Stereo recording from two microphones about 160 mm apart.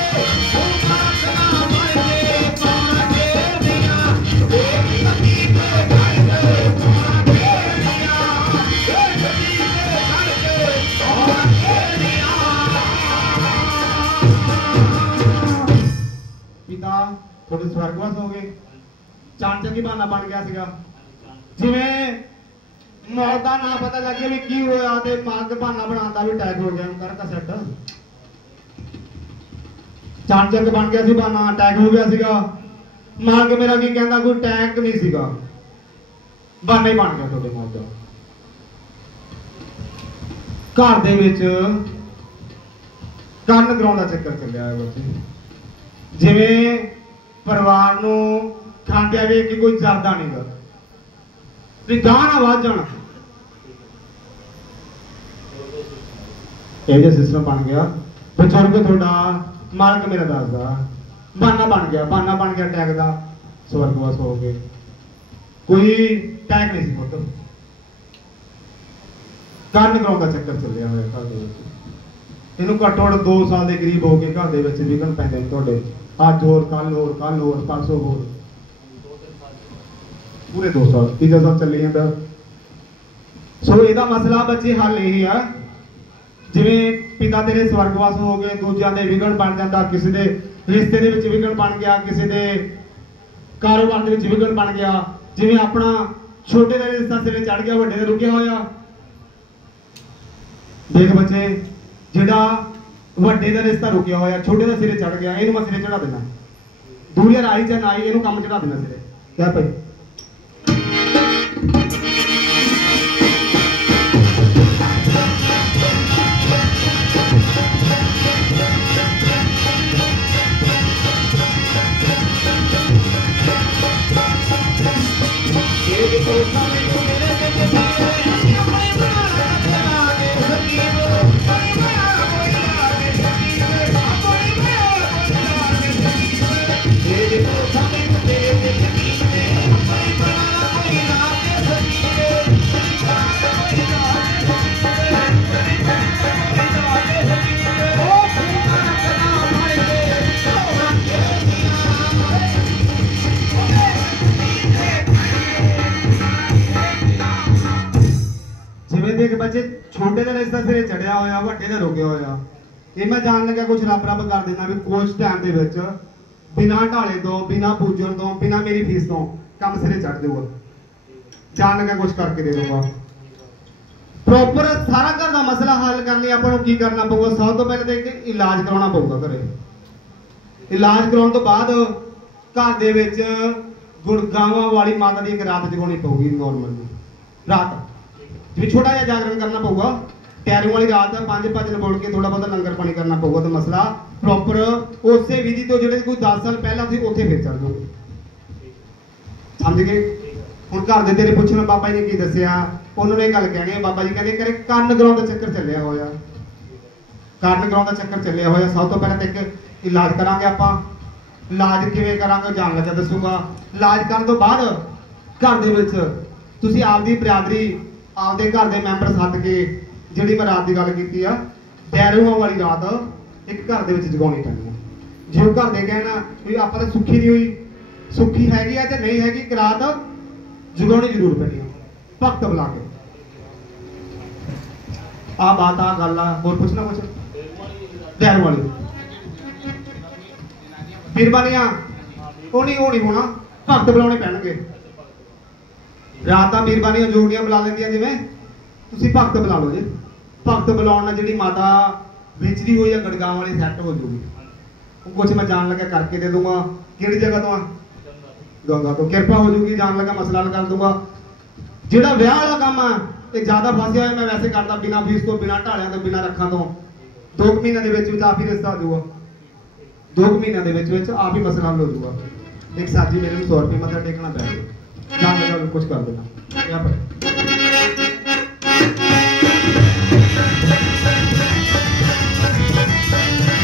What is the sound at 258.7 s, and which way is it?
A man's voice, 60° left (ahead or behind).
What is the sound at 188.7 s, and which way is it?
A man's voice, 60° left (ahead or behind).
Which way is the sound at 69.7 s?
65° left (ahead or behind).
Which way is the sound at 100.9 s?
55° left (ahead or behind).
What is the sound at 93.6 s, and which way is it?
A man's voice, 60° left (ahead or behind).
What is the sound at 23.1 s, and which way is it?
Speech, 60° left (ahead or behind).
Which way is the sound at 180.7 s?
60° left (ahead or behind).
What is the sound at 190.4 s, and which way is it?
A man's voice, 60° left (ahead or behind).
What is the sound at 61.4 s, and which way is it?
A man's voice, 55° left (ahead or behind).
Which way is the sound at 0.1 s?
60° left (ahead or behind).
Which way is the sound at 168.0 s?
60° left (ahead or behind).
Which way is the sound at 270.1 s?
60° left (ahead or behind).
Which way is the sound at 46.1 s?
60° left (ahead or behind).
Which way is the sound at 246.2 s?
55° left (ahead or behind).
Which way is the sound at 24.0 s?
55° left (ahead or behind).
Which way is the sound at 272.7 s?
60° left (ahead or behind).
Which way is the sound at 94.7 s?
60° left (ahead or behind).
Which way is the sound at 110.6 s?
60° left (ahead or behind).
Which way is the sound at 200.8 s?
55° left (ahead or behind).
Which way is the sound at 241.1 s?
60° left (ahead or behind).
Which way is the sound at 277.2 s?
55° left (ahead or behind).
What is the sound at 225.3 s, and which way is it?
A man's voice, 60° left (ahead or behind).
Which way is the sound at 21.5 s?
60° left (ahead or behind).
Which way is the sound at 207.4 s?
55° left (ahead or behind).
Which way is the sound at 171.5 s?
80° left.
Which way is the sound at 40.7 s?
60° left (ahead or behind).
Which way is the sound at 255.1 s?
60° left (ahead or behind).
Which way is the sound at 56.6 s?
60° left (ahead or behind).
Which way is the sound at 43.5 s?
60° left (ahead or behind).